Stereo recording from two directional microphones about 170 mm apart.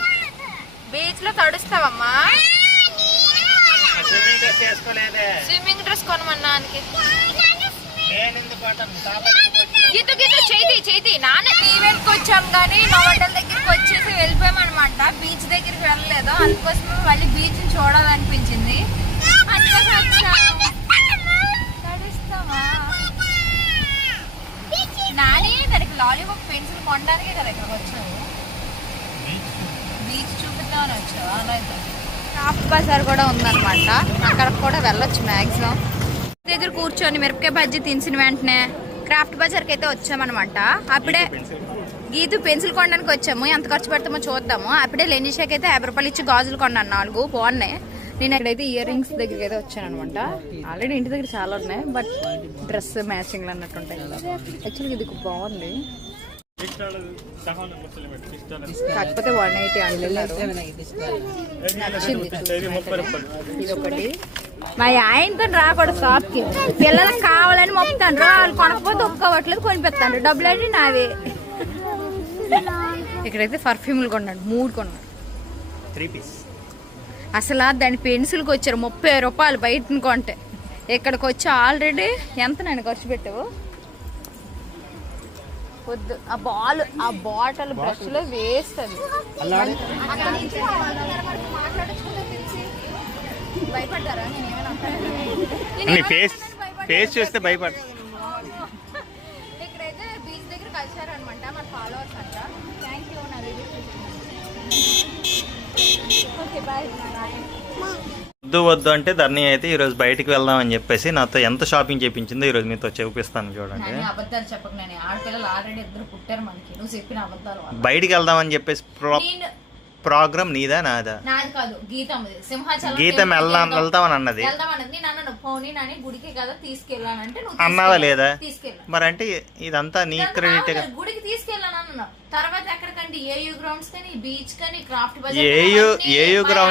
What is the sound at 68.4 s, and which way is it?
Speech, 15° right (ahead or behind).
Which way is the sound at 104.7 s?
55° right (ahead or behind).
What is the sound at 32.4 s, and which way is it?
A woman's voice, 10° right (ahead or behind).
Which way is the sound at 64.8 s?
10° right (ahead or behind).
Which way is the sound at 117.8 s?
Centre (ahead or behind).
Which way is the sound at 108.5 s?
5° right (ahead or behind).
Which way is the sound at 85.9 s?
5° right (ahead or behind).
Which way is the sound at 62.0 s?
5° right (ahead or behind).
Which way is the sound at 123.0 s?
5° right (ahead or behind).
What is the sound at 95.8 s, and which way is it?
Speech, 5° right (ahead or behind).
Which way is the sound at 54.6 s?
20° right (ahead or behind).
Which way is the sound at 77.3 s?
5° right (ahead or behind).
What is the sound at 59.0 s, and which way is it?
A woman's voice, 10° right (ahead or behind).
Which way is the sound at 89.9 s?
25° right (ahead or behind).